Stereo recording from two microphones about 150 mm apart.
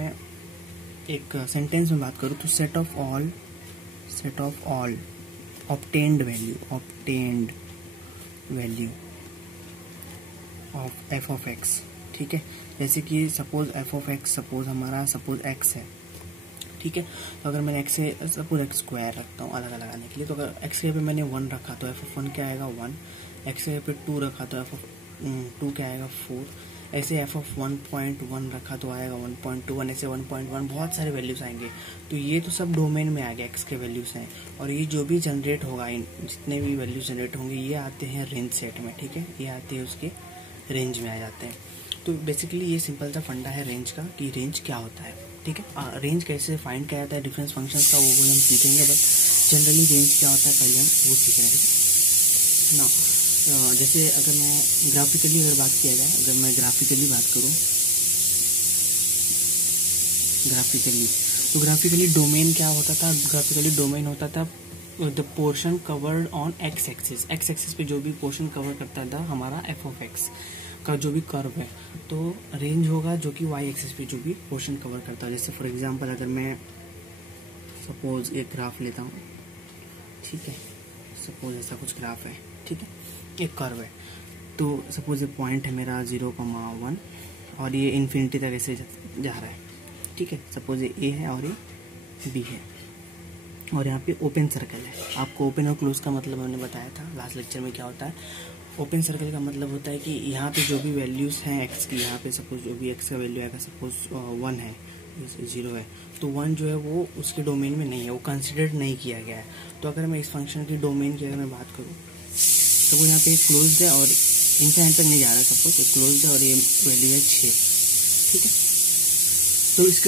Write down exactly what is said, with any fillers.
एक सेंटेंस में बात करूँ तो set of all set of all obtained value obtained value of F of x, ठीक है। जैसे कि suppose F of x suppose हमारा सपोज एक्स है, ठीक है। तो अगर मैंने एक्स से सपोज एक्स स्क्वायर रखता हूँ अलग अलग आने के लिए, तो अगर एक्स के पे मैंने वन रखा तो एफ ऑफ वन क्या आएगा वन, एक्स के पे टू रखा तो एफ ऑफ टू क्या आएगा फोर, ऐसे F of one point one रखा तो आएगा वन पॉइंट टू वन, ऐसे वन पॉइंट वन, बहुत सारे वैल्यूज आएंगे। तो ये तो सब डोमेन में आ गया, एक्स के वैल्यूज हैं, और ये जो भी जनरेट होगा, इन जितने भी वैल्यूज जनरेट होंगे ये आते हैं रेंज सेट में, ठीक है। ये आते हैं उसके रेंज में आ जाते हैं। तो बेसिकली ये सिंपल सा फंडा है रेंज का कि रेंज क्या होता है, ठीक है। रेंज कैसे फाइंड किया जाता है डिफरेंस फंक्शंस का वो भी हम सीखेंगे, बट जनरली रेंज क्या होता है पहले हम वो सीख रहे हैं ना। जैसे अगर मैं ग्राफिकली अगर बात किया जाए, अगर मैं ग्राफिकली बात करूँ ग्राफिकली तो ग्राफिकली डोमेन क्या होता था, ग्राफिकली डोमेन होता था the portion covered on x axis, x axis पे जो भी पोर्शन कवर करता था हमारा एफ ऑफ एक्स का जो भी कर्व है, तो रेंज होगा जो कि वाई एक्सिस पे जो भी पोर्शन कवर करता है। जैसे फॉर एग्जांपल अगर मैं सपोज एक ग्राफ लेता हूँ, ठीक है, सपोज ऐसा कुछ ग्राफ है, ठीक है, एक कर्व है, तो सपोज ये पॉइंट है मेरा जीरो कमा वन और ये इन्फिनिटी तक ऐसे जा रहा है, ठीक है। सपोज ये ए है और ये बी है और यहाँ पे ओपन सर्कल है। आपको ओपन और क्लोज का मतलब मैंने बताया था लास्ट लेक्चर में क्या होता है। ओपन सर्कल का मतलब होता है कि यहाँ पे जो भी वैल्यूज़ हैं एक्स की, यहाँ पे सपोज जो भी एक्स का वैल्यू आएगा सपोज वन है, जीरो है, तो वन जो है वो उसके डोमेन में नहीं है, वो कंसिडर नहीं किया गया है। तो अगर मैं इस फंक्शन की डोमेन की अगर मैं बात करूँ तो वो यहाँ पे क्लोज है और इनफाइनाइट तक नहीं जा रहा है, सपोज क्लोज है और ये वैल्यू है छः, ठीक है। तो इसके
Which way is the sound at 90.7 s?
60° right (ahead or behind).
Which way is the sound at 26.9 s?
40° right (ahead or behind).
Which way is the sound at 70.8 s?
60° right (ahead or behind).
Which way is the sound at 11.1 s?
60° right (ahead or behind).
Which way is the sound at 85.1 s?
60° right (ahead or behind).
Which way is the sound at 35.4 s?
40° right (ahead or behind).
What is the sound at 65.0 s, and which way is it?
Speech, 50° right (ahead or behind).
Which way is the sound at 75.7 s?
55° right (ahead or behind).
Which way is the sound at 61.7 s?
55° right (ahead or behind).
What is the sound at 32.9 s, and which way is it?
Speech, 35° right (ahead or behind).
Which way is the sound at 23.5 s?
45° right (ahead or behind).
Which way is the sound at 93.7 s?
55° right (ahead or behind).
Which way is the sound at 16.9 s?
40° right (ahead or behind).